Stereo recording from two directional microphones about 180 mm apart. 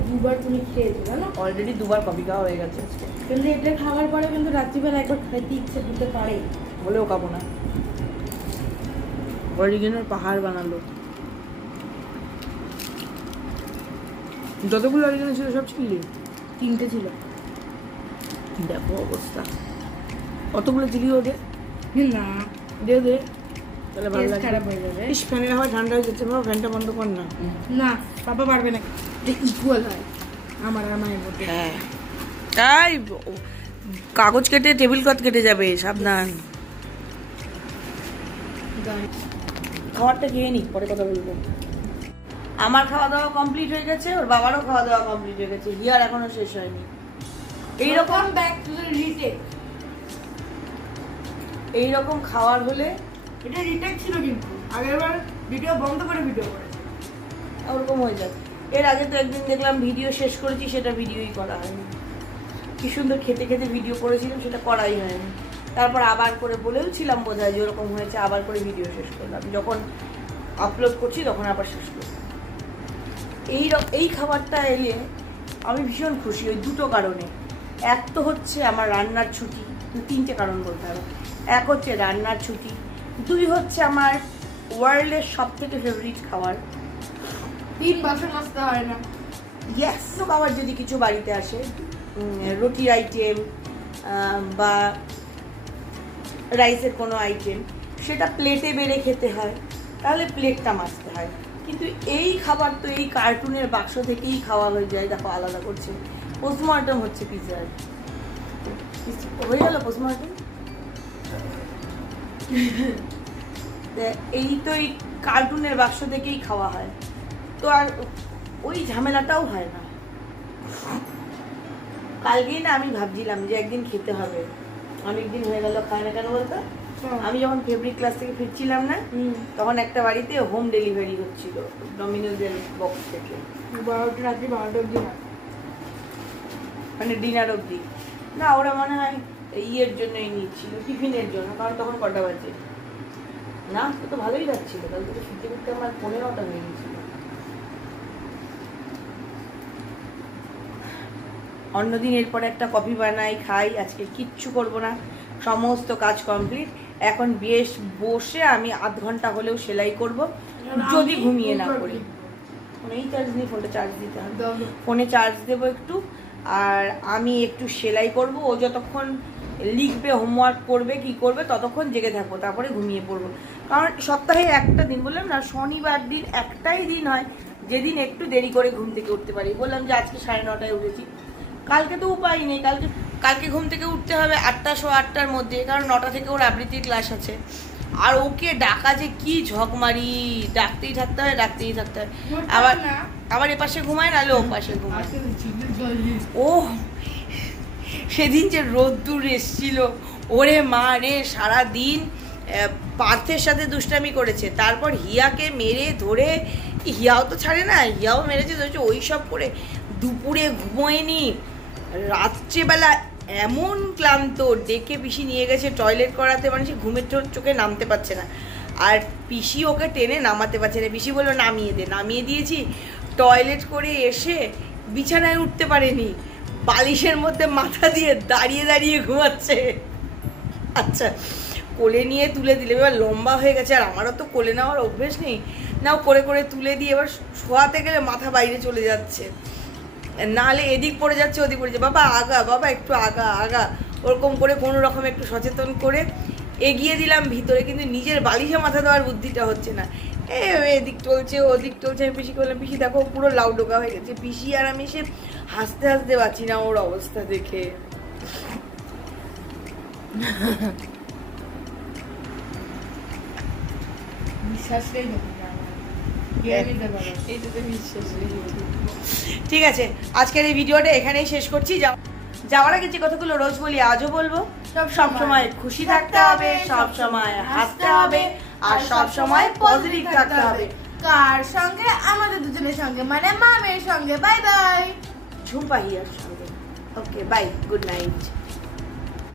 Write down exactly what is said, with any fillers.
দুবার তুমি খেয়েছো জানো? অলরেডি দুবার কফি খাওয়া হয়ে গেছে। কিন্তু এটা খাওয়ার পরে কিন্তু রাত্রিবেলা একবার খেতে ইচ্ছে হতে পারে বলেও খাবো না। অরিজিনাল পাহাড় বানালো, যতগুলো অরিজিনাল ছিল সব ছিলি? তিনটে ছিল। দেখো অবস্থা, কতগুলো চিলি ওদের না দে দে, তাহলে ভালো লাগে। খারাপ হয়ে যাবে। ইস ফ্যানের হাওয়া ঠান্ডা হয়ে যাচ্ছে, বাবা ফ্যানটা বন্ধ কর না। না বাবা পারবে না, ইকুয়াল হয় আমার আর মায়ের মধ্যে। হ্যাঁ তাই কাগজ কেটে টেবিল ক্লথ কেটে যাবে, সাবধান। খাবারটা খেয়ে নি, পরে কথা বলবো। আমার খাওয়া দাওয়া কমপ্লিট হয়ে গেছে, ওর বাবারও খাওয়া দাওয়া কমপ্লিট হয়ে গেছে, হিয়ার এখনো শেষ হয়নি। এইরকম ব্যাক টু দ্য রিটেক, এইরকম খাওয়ার হলে এটা রিটেক ছিল, কিন্তু আগেরবার ভিডিও বন্ধ করে ভিডিও করেছে, ওরকম হয়ে যাবে। এর আগে তো একদিন দেখলাম ভিডিও শেষ করেছি, সেটা ভিডিওই করা হয়নি। কি সুন্দর খেতে খেতে ভিডিও করেছিলাম, সেটা করাই হয়নি। তারপর আবার করে বলেও ছিলাম বোঝায় যে ওরকম হয়েছে, আবার করে ভিডিও শেষ করলাম। যখন আপলোড করছি তখন আবার শেষ করলাম। এই এই খাবারটা এলে আমি ভীষণ খুশি, ওই দুটো কারণে। এক তো হচ্ছে আমার রান্নার ছুটি, তিনটে কারণ বলতে হবে। এক হচ্ছে রান্নার ছুটি, দুই হচ্ছে আমার ওয়ার্ল্ডের সব থেকে ফেভারিট খাবার। তিন বাসন আসতে হয় না। ইয়েস, তো খাবার যদি কিছু বাড়িতে আসে, রুটির আইটেম বা রাইসের কোনো আইটেম, সেটা প্লেটে বেড়ে খেতে হয়, তাহলে প্লেটটা মাজতে হয়। কিন্তু এই খাবার তো এই কার্টুনের বাক্স থেকেই খাওয়া হয়ে যায়। দেখো আলাদা করছে, পোস্টমর্টম হচ্ছে পিৎজার। হয়ে গেল পোস্টমর্টম। এই তো এই কার্টুনের বাক্স থেকেই খাওয়া হয়, তো আর ওই ঝামেলাটাও হয় না। কালকেই না আমি ভাবছিলাম যে একদিন খেতে হবে, অনেকদিন হয়ে গেল খায় না। কেন বলতো, আমি যখন ফেব্রিক ক্লাস থেকে ফিরছিলাম না, তখন একটা বাড়িতে হোম ডেলিভারি হচ্ছিল ডমিনোজের বক্স থেকে, বারোটা রাত্রি বারোটা অব্দি, মানে ডিনার অব্দি না। ওরা মনে হয় ইয়ের জন্যই নিচ্ছিল, টিফিনের জন্য, কারণ তখন কটা বাজে না, তো ভালোই যাচ্ছিল। কাল থেকে ফিরতে ফিরতে আমার পনেরোটা হয়ে গেছিল। অন্যদিন এরপরে একটা কফি বানাই খাই, আজকে কিচ্ছু করব না, সমস্ত কাজ কমপ্লিট। এখন বেশ বসে আমি আধ ঘন্টা হলেও সেলাই করব, যদি ঘুমিয়ে না করি। ফোনেই চার্জ নেই, ফোনটা চার্জ দিতে হবে, ফোনে চার্জ দেবো একটু, আর আমি একটু সেলাই করব। ও যতক্ষণ লিখবে, হোমওয়ার্ক করবে, কি করবে, ততক্ষণ জেগে থাকবো, তারপরে ঘুমিয়ে পড়বো। কারণ সপ্তাহে একটা দিন, বললাম না শনিবার দিন একটাই দিন হয় যেদিন একটু দেরি করে ঘুম থেকে উঠতে পারি। বললাম যে আজকে সাড়ে নটায় উঠেছি, কালকে তো উপায় নেই, কালকে কালকে ঘুম থেকে উঠতে হবে আটটা শো আটটার মধ্যে, কারণ নটা থেকে ওর আবৃত্তির ক্লাস আছে। আর ওকে ডাকা যে কি ঝকমারি, ডাকতেই থাকতে হয় ডাকতেই থাকতে হয়। আবার আবার এপাশে ঘুমায়, নাহলে ও পাশে ঘুমায়। ও সেদিন যে রোদ্দুর এসছিল, ওরে মা রে, সারাদিন পার্থের সাথে দুষ্টামি করেছে, তারপর হিয়াকে মেরে ধরে, হিয়াও তো ছাড়ে না, হিয়াও মেরেছে ধরেছে, ওই সব করে দুপুরে ঘুমোয়নি। রাত্রেবেলা এমন ক্লান্ত, ডেকে পিসি নিয়ে গেছে টয়লেট করাতে, মানে সে ঘুমের চোখে নামতে পারছে না, আর পিসি ওকে টেনে নামাতে পারছে না। পিসি বললো নামিয়ে দে, নামিয়ে দিয়েছি। টয়লেট করে এসে বিছানায় উঠতে পারেনি, বালিশের মধ্যে মাথা দিয়ে দাঁড়িয়ে দাঁড়িয়ে ঘুমাচ্ছে। আচ্ছা, কোলে নিয়ে তুলে দিলে, এবার লম্বা হয়ে গেছে, আর আমারও তো কোলে নেওয়ার অভ্যেস নেই নাও, করে করে তুলে দিয়ে এবার শোয়াতে গেলে মাথা বাইরে চলে যাচ্ছে, নাহলে এদিক পড়ে যাচ্ছে ওদিক পড়ে যাচ্ছে। বাবা আগা, বাবা একটু আগা আগা, ওরকম করে কোনো রকম একটু সচেতন করে এগিয়ে দিলাম ভিতরে, কিন্তু নিজের বালিশে মাথা দেওয়ার বুদ্ধিটা হচ্ছে না। এ এদিক চলছে ওদিক চলছে। আমি পিসিকে বললাম, পিসি দেখো পুরো লাউ ডোকা হয়ে গেছে। পিসি আর আমি সে হাসতে হাসতে পারছি না ওর অবস্থা দেখে। ঠিক আছে, আজকের এই ভিডিওটা এখানেই শেষ করছি। যাওয়ার আগে যে কথাগুলো রোজ বলি আজও বলবো, সব সবসময় খুশি থাকতে হবে, সব সময় হাসতে হবে, আর সব সময় পজিটিভ থাকতে হবে। কার সঙ্গে? আমাদের দুজনের সঙ্গে, মানে মামের সঙ্গে। Bye bye. ঝুম্পা হিয়ার সঙ্গে। Okay bye, good night.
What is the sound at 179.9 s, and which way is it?
A woman's voice, 25° left (ahead or behind).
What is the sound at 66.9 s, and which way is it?
A woman's voice, 15° left (ahead or behind).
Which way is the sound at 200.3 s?
Centre (ahead or behind).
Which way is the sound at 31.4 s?
Centre (ahead or behind).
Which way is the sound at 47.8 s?
10° left (ahead or behind).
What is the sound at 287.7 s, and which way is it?
A woman's voice, 15° left (ahead or behind).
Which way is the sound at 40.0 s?
10° left (ahead or behind).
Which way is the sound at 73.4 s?
15° left (ahead or behind).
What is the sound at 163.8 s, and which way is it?
A woman's voice, 5° left (ahead or behind).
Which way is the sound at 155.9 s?
10° left (ahead or behind).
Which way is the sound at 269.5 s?
5° right (ahead or behind).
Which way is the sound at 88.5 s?
10° right (ahead or behind).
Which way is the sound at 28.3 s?
40° right (ahead or behind).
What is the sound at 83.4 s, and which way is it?
A woman's voice, 10° left (ahead or behind).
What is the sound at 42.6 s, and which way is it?
Speech, 10° left (ahead or behind).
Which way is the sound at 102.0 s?
15° left (ahead or behind).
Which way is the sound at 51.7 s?
20° left (ahead or behind).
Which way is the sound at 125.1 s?
10° left (ahead or behind).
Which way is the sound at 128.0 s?
15° left (ahead or behind).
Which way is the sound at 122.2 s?
10° left (ahead or behind).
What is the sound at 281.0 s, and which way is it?
A woman's voice, 15° right (ahead or behind).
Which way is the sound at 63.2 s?
10° left (ahead or behind).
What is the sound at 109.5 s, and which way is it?
A woman's voice, 20° left (ahead or behind).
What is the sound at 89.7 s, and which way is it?
A woman's voice, 15° left (ahead or behind).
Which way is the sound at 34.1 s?
10° left (ahead or behind).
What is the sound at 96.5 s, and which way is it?
A woman's voice, 15° left (ahead or behind).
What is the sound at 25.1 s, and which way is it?
Speech, 10° right (ahead or behind).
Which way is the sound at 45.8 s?
20° left (ahead or behind).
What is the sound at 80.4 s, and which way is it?
A woman's voice, 10° left (ahead or behind).